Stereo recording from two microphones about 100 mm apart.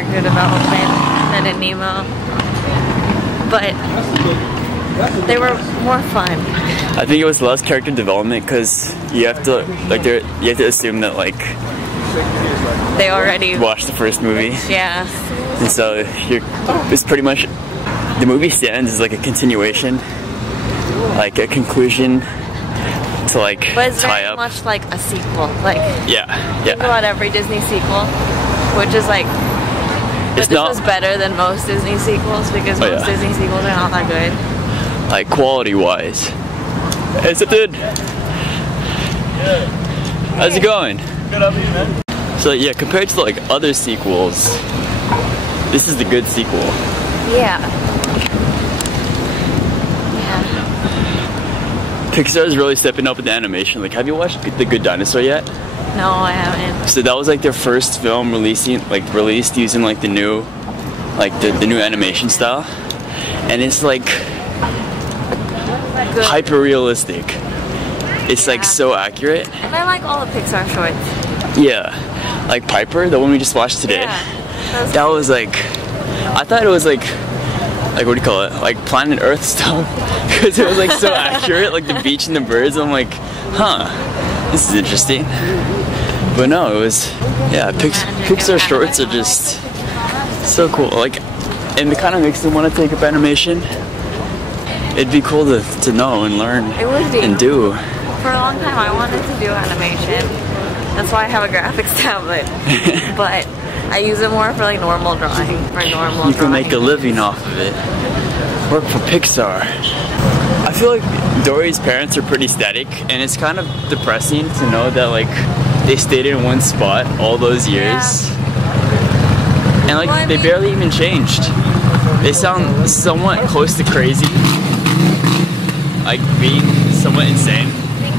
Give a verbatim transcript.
Good development than in Nemo, but they were more fun. I think it was less character development because you have to like you have to assume that like they already watched the first movie. Yeah. And so you're it's pretty much the movie stands as like a continuation, like a conclusion to like but it's tie very up. Much like a sequel. Like yeah, yeah. Think about every Disney sequel, which is like. But it's this not, was better than most Disney sequels because oh most yeah. Disney sequels are not that good. Like quality wise. Yes, it did. Yeah. How's it going? Good, how are you, man? So yeah, compared to like other sequels, this is the good sequel. Yeah. Yeah. Pixar is really stepping up with the animation. Like, have you watched The Good Dinosaur yet? No, I haven't. So that was like their first film releasing, like released using like the new, like the, the new animation style, and it's like hyper realistic. It's yeah. like so accurate. And I like all the Pixar shorts. Yeah, like Piper, the one we just watched today. Yeah, that was, that was like, I thought it was like, like what do you call it? Like Planet Earth stuff, because it was like so accurate, like the beach and the birds. I'm like, huh, this is interesting. But no, it was, yeah, Pix Pixar shorts are just so cool. Like, and it kind of makes them want to take up animation. It'd be cool to, to know and learn it would be. and do. For a long time I wanted to do animation. That's why I have a graphics tablet. But I use it more for like normal drawing. For normal you can drawing. Make a living off of it. Work for Pixar. I feel like Dory's parents are pretty static, and it's kind of depressing to know that like they stayed in one spot all those years, yeah. and like well, they mean, barely even changed. They sound somewhat close to crazy, like being somewhat insane.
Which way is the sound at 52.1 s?
20° right (ahead or behind).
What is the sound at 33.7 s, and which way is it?
Speech, 5° left (ahead or behind).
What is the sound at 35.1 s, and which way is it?
Speech, 10° right (ahead or behind).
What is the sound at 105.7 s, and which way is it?
Speech, 15° right (ahead or behind).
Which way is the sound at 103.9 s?
25° left (ahead or behind).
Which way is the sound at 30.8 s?
Centre (ahead or behind).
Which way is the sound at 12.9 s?
15° left (ahead or behind).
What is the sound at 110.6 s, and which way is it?
Speech, 25° right (ahead or behind).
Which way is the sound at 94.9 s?
5° right (ahead or behind).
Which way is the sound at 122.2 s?
10° right (ahead or behind).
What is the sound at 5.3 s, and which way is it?
Speech, centre (ahead or behind).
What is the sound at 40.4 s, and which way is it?
Speech, 10° right (ahead or behind).